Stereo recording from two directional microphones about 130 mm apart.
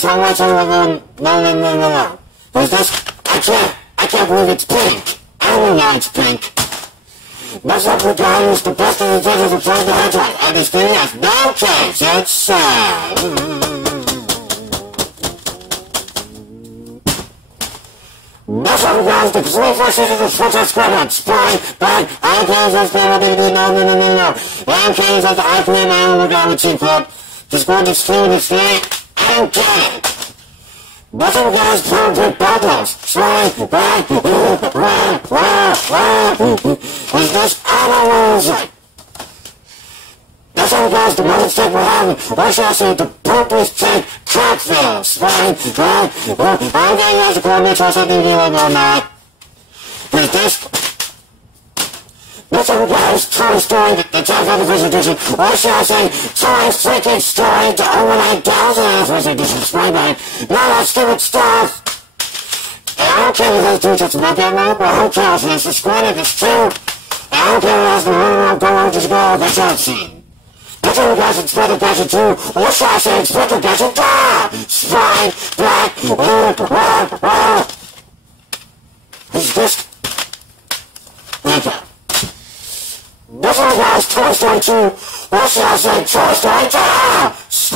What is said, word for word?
Tell tell everyone, no, no, no, no, no. Who's this? I can't, I can't believe it's pink. I don't know it's pink. What's up with guy who's the best of the judges who played the hedgehog? And this theory has no chance, it's sad. What's up with guys, the three four six is a switch squad on spy, but I can't just be able to do no, no, no, no, no. I'm kidding, like I play my own reality club. The squad is through the street. I don't get it. What's up, guys? Playing with bubbles. Slide, rah, rah, rah, rah. Is this auto music? What's up, guys? The most check we're having. Or should I say the purpose check cocktail? Slide, rah, rah. I'm getting guys to call me to something you don't know now. Is this? What's up, guys? Toy Story, the Jack Rabbit first edition, or should I say, Toy Freaking Story, the oh nine thousand first edition, Spyman. No, that's stupid stuff. And I don't care if those dudes just look at me, but who cares? It's the squad if it's true. And I don't care if the room go on just go, that's all scene. What's up, guys? It's Spectre Passion two, or should I say, it's Spectre Passion three? Spy, black, rah, rah, rah. Is this? Okay. What's up, guys? Toy Story two, or should I say Toy Story two?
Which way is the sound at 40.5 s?
15° right (ahead or behind).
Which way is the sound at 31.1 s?
15° right (ahead or behind).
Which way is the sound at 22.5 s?
20° right (ahead or behind).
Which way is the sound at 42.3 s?
15° right (ahead or behind).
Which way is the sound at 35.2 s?
20° right (ahead or behind).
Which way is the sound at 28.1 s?
35° right (ahead or behind).